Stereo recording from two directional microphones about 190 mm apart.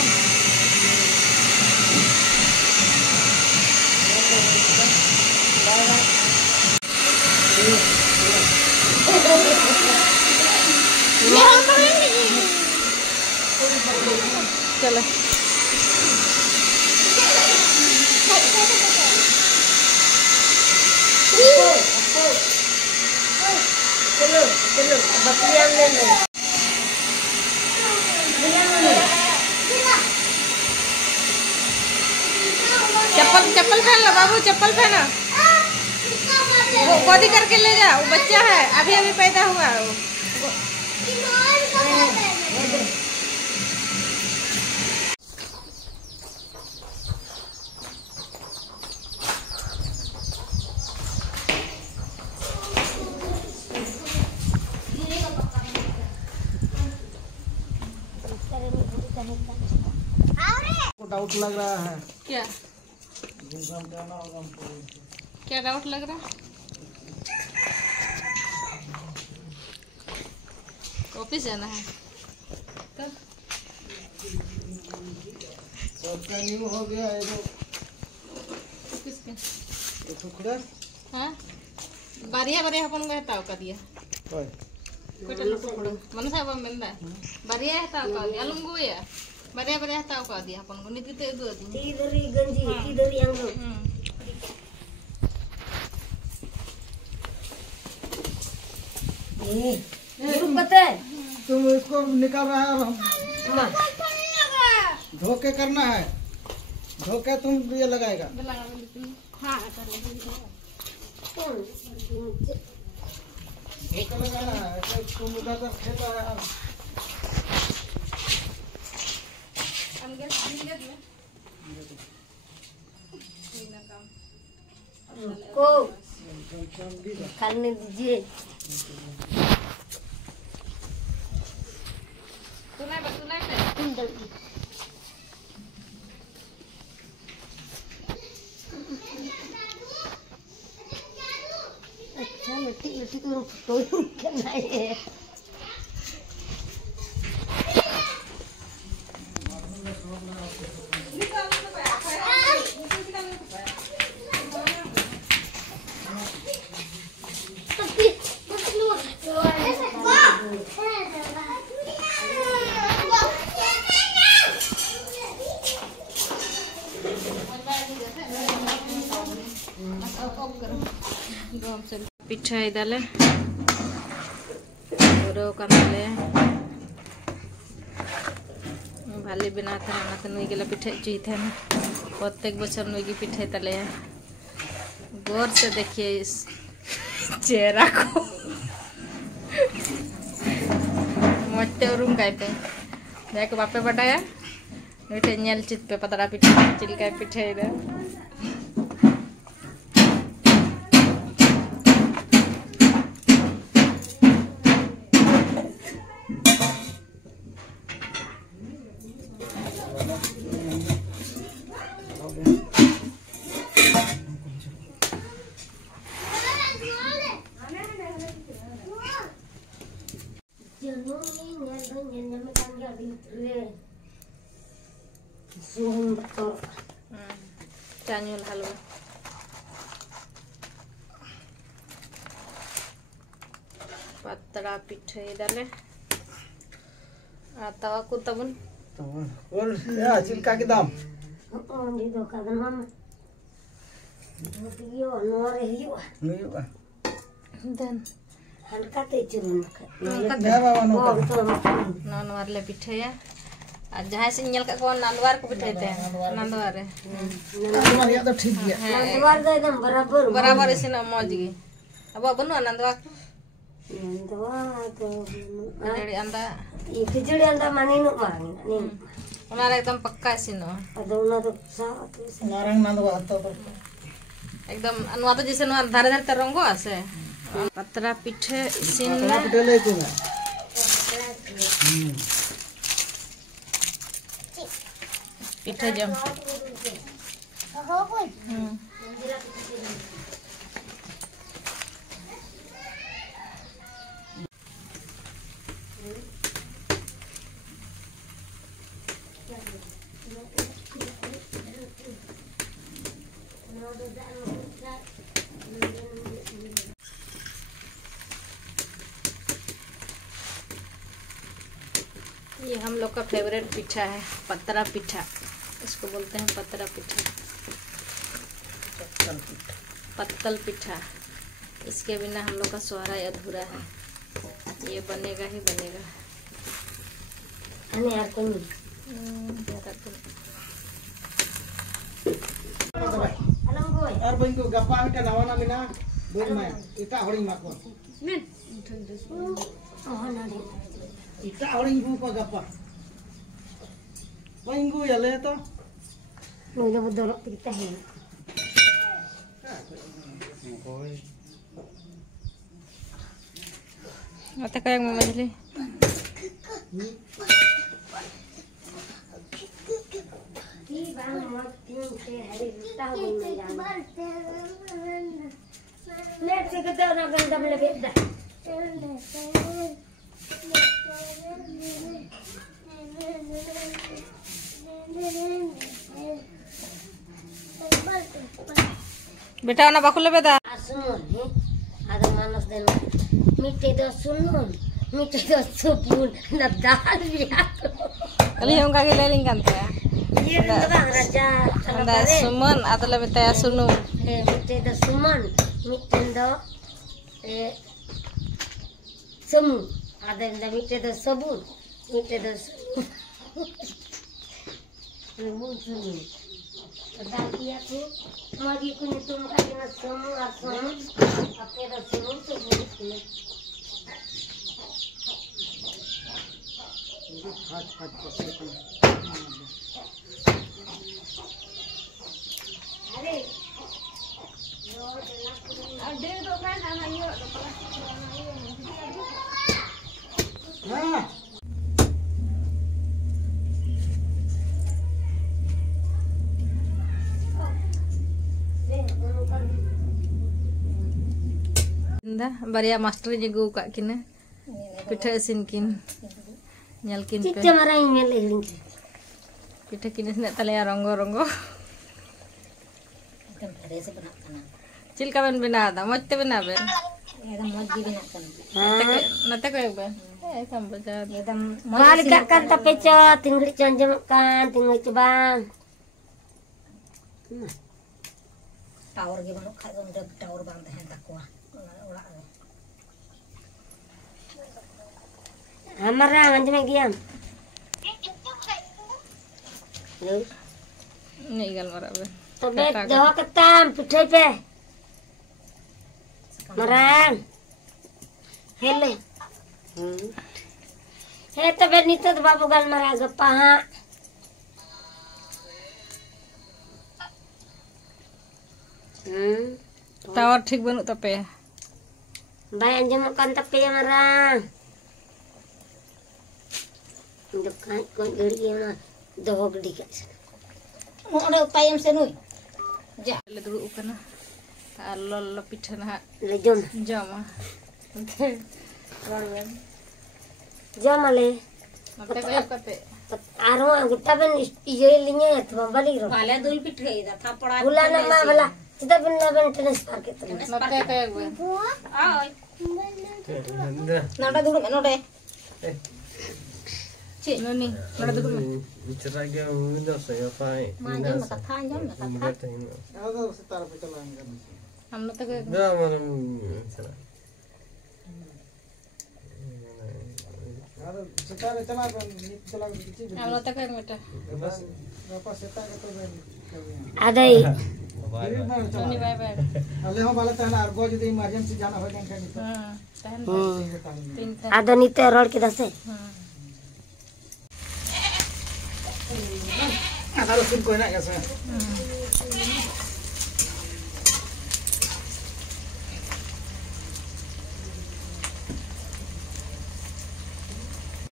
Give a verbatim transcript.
चलो चलो चलो बकरियां ले लो चप्पल चप्पल पहन लो बाबू चप्पल पहना वो गोदी करके ले जा वो बच्चा है अभी अभी पैदा हुआ है वो डाउट लग रहा है क्या क्या डाउट लग रहा है ऑफिस जाना है कब सबका न्यू हो गया है वो किसके ये टुकड़ा हां बारिया बारिया अपन को हटाओ का दिया ओए कोटा टुकड़ा मन साहब मेंदा बारिया हटाओ का दिया लंगो या बारिया बारिया हटाओ का दिया अपन को नीति ते दो दिन इधर ही गंजी इधर ही अंगो ए तुम पता है तुम इसको निकाल रहा है और हम धोखे करना है धोखे तुम ये लगाएगा हाँ धोखा लगाना है तुम उधर तक खेता है को खाने दीजिए तुनाई तुनाई पे तुम जल्दी अच्छा लट्टी लट्टी तो तो करना है पिठा इदाले ओरो कामले भाली बिना था ना तो नुई गेला पिठा चुई था ना प्रत्येक बছর नुई की पिठा तले गौर से देखिए इस चेहरा को मत्ते उरुम कायते देख बापे बटाया नुई टेन्यल चित पे पतरा पिठा चिलका पिठा इदा चान्युल हलवा पतरा पिठा इदाले आ तवा को तबन और या चिलका के दाम ओ दी दो का दाम यो नोरे हियो हियो देन हल्का ते चुन हल्का नन वाले पिठा या जहाँ से नियल का कौन नंदवार को बिठाते हैं नंदवार है नंदवार ये तो ठीक है नंदवार तो एकदम बराबर बराबर इसी ना मौज की अब अपन ना नंदवार नंदवार तो खिचड़ी अंडा ये खिचड़ी अंडा मानी नो मानी नहीं उनार एकदम पक्का इसी ना अदो उना तो साथ नारंग नंदवार तो एकदम अनुवा तो जैसे ना धारे धारे तरंगो आसे पतरा पिठे इसी ना पिठे ले को ना पिठा जम ये हम लोग का फेवरेट पिठा है, पतरा पिठा, इसको बोलते हैं पतरा पिठा, पत्तल पिठा, पत्तल पिठा। इसके बिना हम लोग का सोहरा अधूरा है, ये बनेगा ही बनेगा। और बन को गप्पा में नवाना मिना बोल मैं इता हड़ी माको में ओह ना इता हड़ी हूं को गप्पा बंगो यले तो मोइला बदल पिता है ओय आता काय मग मजली लेट से कते ना गंदा में लगे दा बेटा ना बाकुले बेदा सुन आधा मानस देन मिठे तो सुन मिठे तो सुपून ना दाल भी कली हम का ले लेंगे अंत ये राजा अंदा सुमन atau betaya sunu eh मिठे तो सुमन मिठे तो ए समू आधा मिठे तो सबून मिठे तो समून सुनी दाल किया तो हमारी कुछ तुम का ना समू और समू अपने तो समू सबून हाथ हाथ पकड़ अरे अरे तो का ना यो हां इंदा बारिया मास्टर जे गु का किने पिठा इसिन किन nyal kin pe camara nyal lin kita kini nak tale rongo rongo kan ada se bena kana cil ka ben bena da moj te bena ben एकदम मौज भी बना कर नते को एक बार ए कम बजा एकदम माल का kan tapi co tinggal janjam kan tinggal coba tower के बनो खाए उधर टावर बांधते हैं तकवा उड़ा हमारा अंज में गया नहीं गल मरा बे तो बे दवा कताम पिठे पे मरान हेले हे तो बे नीत बाबू गल मरा गप्पा हां हम्म टावर ठीक बनु तपे भाई अंजम kan तपे मरा जब काई कोई गड़ी है ना दो गड़ी के ओडे पायम से नुई जा ले दुडु कना आलो पिठा ना ले जम जमा रोन जमा ले मते कय कते आरो गुट्टा बन इजे लिnya अथवा बली रो वाले दुल पिठ गई था थपड़ा बुला ना मा वाला चिता बिन ना बन टेनिस पार्क के मते कय गए आ नडा दुडु नडे Cik, nani, mana tu tu? Bicara dia muda saya pakai. Mana nak tanya, jom nak tanya. Ada setar percelahan kan? Ham nak tak? Dah mana percelahan? Ada setar percelahan kan? Ni percelahan kecil. Ham nak tak macam? Berapa setar itu ben? Ada. Nani bye bye. Allah हम बाला ताना Ergo जो emergency जाना हो जाए क्या? हाँ, ada नीते road के दसे. Ada rasa kau nak kasih.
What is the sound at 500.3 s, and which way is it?
Speech, centre (ahead or behind).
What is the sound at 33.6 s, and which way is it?
Speech, 5° left (ahead or behind).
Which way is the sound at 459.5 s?
5° left (ahead or behind).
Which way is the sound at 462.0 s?
45° left (ahead or behind).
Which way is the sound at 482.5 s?
25° left (ahead or behind).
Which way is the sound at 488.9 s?
35° left (ahead or behind).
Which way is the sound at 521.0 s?
25° left (ahead or behind).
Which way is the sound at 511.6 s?
25° left (ahead or behind).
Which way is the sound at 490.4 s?
Centre (ahead or behind).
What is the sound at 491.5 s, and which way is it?
A woman's voice, 20° left (ahead or behind).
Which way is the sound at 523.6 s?
30° left (ahead or behind).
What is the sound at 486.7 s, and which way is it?
Speech, 25° left (ahead or behind).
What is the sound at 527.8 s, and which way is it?
A child's voice, 20° left (ahead or behind).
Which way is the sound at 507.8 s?
50° left (ahead or behind).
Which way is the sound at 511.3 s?
30° left (ahead or behind).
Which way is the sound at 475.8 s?
45° left (ahead or behind).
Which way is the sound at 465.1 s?
30° left (ahead or behind).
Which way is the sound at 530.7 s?
20° right (ahead or behind).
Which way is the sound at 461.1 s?
Centre (ahead or behind).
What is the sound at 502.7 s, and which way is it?
Speech, 30° left (ahead or behind).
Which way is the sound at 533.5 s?
45° right (ahead or behind).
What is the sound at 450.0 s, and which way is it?
Speech, 5° left (ahead or behind).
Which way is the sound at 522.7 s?
25° right (ahead or behind).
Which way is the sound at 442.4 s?
5° left (ahead or behind).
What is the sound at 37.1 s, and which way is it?
Speech, 5° left (ahead or behind).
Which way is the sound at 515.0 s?
Centre (ahead or behind).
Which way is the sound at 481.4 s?
5° left (ahead or behind).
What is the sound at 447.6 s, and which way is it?
A woman's voice, 40° left (ahead or behind).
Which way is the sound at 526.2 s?
55° left (ahead or behind).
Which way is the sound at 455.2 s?
5° left (ahead or behind).